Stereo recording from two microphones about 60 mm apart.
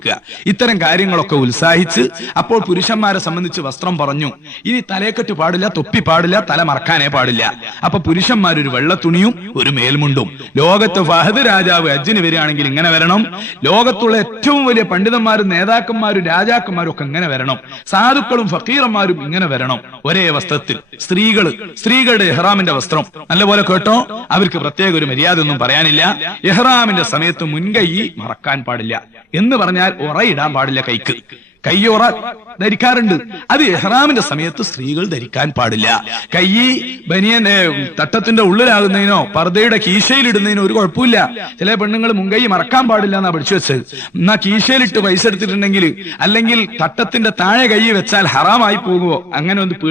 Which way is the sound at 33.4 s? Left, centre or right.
Left.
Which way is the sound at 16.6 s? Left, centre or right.
Left.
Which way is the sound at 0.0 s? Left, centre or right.
Left.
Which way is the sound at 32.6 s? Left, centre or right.
Left.